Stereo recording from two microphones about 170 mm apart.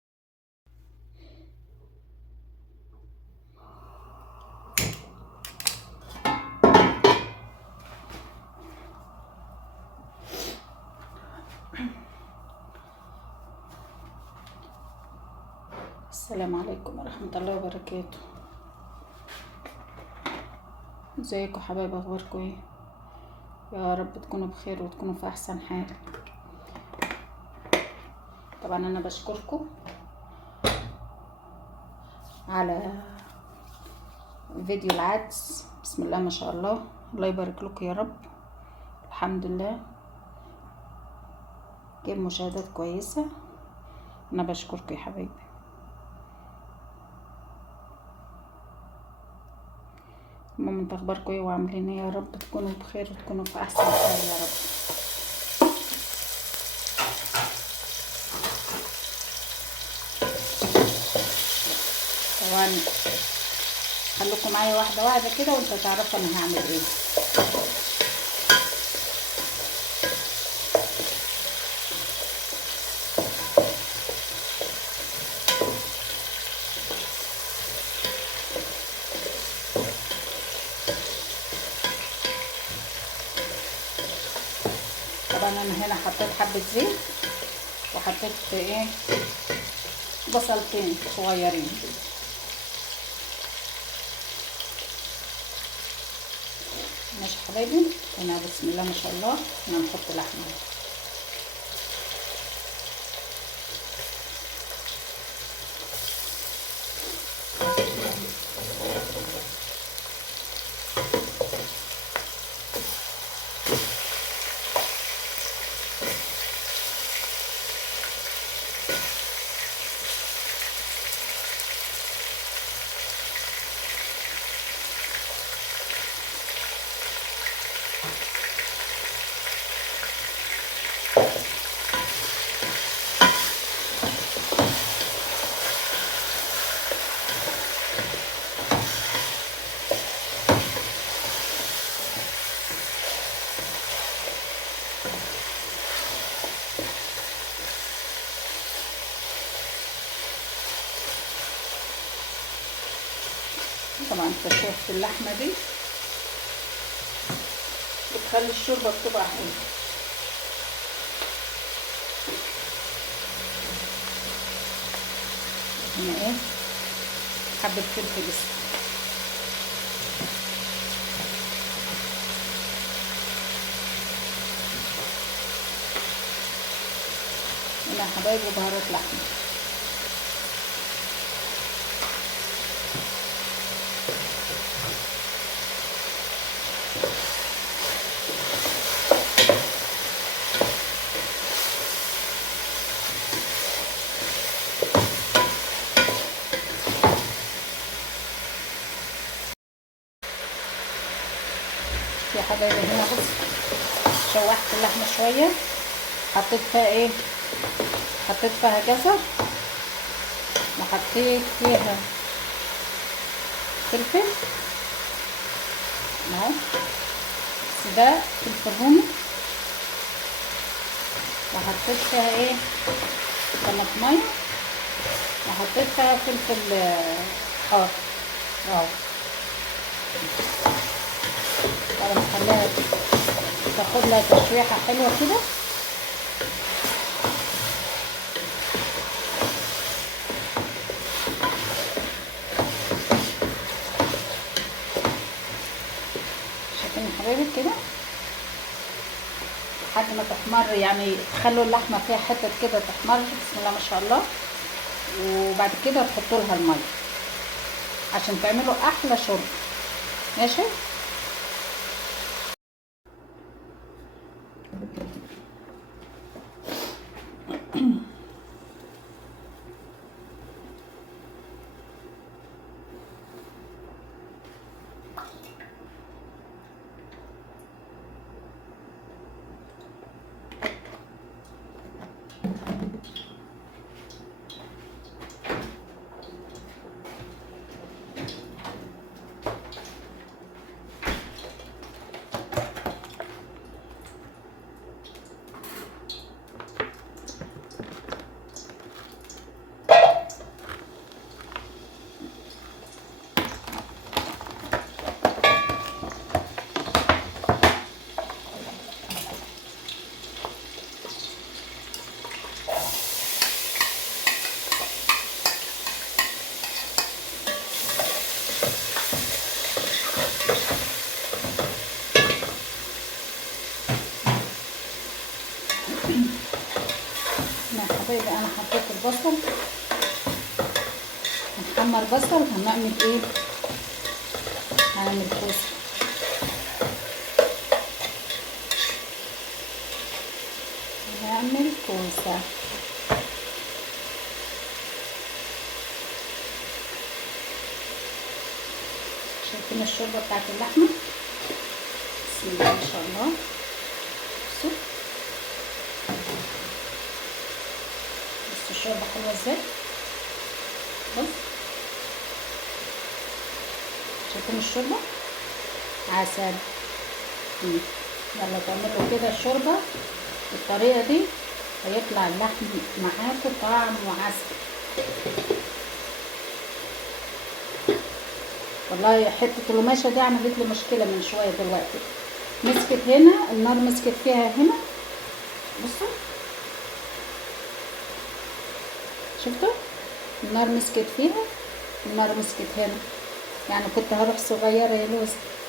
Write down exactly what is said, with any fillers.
السلام عليكم ورحمة الله وبركاته. ازيكم حبايب، اخباركم ايه؟ يا رب تكونوا بخير وتكونوا في احسن حال. طبعا انا بشكركم على فيديو العدس، بسم الله ما شاء الله، الله يبارك لكم يا رب. الحمد لله جايب مشاهدات كويسة، انا بشكركم يا حبايبي. المهم انتوا اخباركم ايه وعاملين ايه؟ يا رب تكونوا بخير وتكونوا في احسن حال يا رب. طبعا خليكم معايا واحده واحده كده وانتوا تعرفوا انا هعمل ايه. طبعا انا هنا حطيت حبه زيت وحطيت ايه بصلتين صغيرين. ماشي حبايبي، هنا بسم الله ما شاء الله هنا نحط لحمه. طبعا تشويح في اللحمه دي بتخلي الشوربه بتبقى حلوه. هنا ايه حبه فلفل اسود، هنا حبايبي بهارات لحمه، يا حبايبي هنا بص شوحت اللحمه شويه، حطيت فيها ايه، حطيت فيها جزر وحطيت فيها فلفل اهو، بس ده فلفل رومي، وحطيت فيها ايه طماطميه، وحطيت فيها فلفل حار اهو. خلاص خليها تاخد لها تشويحه حلوه كده. شايفين يا حبايبي كده لحد ما تحمر، يعني تخلوا اللحمه فيها حتت كده تحمر بسم الله ما شاء الله، وبعد كده تحطوا لها الميه عشان تعملوا احلى شرب. ماشي يبقى انا حطيت البصل، هنحمر بصل، هنعمل ايه، هنعمل كوسه. هنعمل كوسه شايفين الشوربه بتاعت اللحمه بسم الله ما شاء الله. بصوا الشوربه حلوه ازاي، بص شايفين الشوربه عسل. يلا تعملوا كده الشوربه بالطريقه دي هيطلع اللحم معاكم طعم وعسل. والله حته القماشه دي عملت لي مشكله من شويه، دلوقتي مسكت هنا، النار مسكت فيها هنا، بصوا شفتوا النار مسكت فيها، النار مسكت هنا، يعني كنت هروح صغيره يا لوز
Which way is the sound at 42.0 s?
20° left (ahead or behind).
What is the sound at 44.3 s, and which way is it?
Speech, 5° left (ahead or behind).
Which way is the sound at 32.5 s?
25° left (ahead or behind).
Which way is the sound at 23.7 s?
35° left (ahead or behind).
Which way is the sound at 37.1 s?
5° left (ahead or behind).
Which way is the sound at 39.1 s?
Centre (ahead or behind).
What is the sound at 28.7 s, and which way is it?
Speech, 25° left (ahead or behind).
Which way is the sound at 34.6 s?
25° left (ahead or behind).